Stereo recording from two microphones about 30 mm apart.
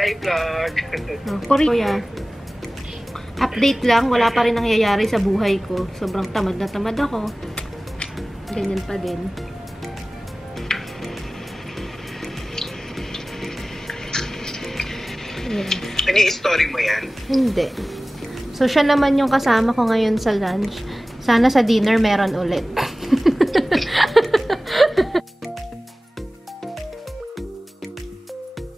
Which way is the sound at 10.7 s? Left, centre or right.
Centre.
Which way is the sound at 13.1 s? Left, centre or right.
Centre.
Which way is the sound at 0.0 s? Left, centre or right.
Centre.